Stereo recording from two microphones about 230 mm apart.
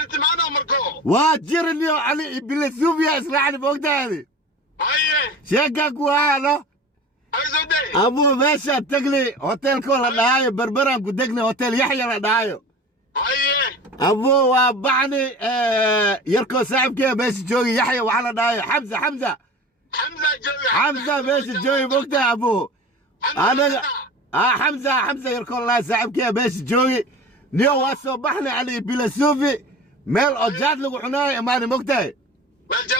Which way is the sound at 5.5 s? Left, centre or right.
Centre.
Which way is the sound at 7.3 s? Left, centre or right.
Left.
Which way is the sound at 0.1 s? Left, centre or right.
Left.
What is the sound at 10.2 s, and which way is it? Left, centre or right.
A man's voice, centre.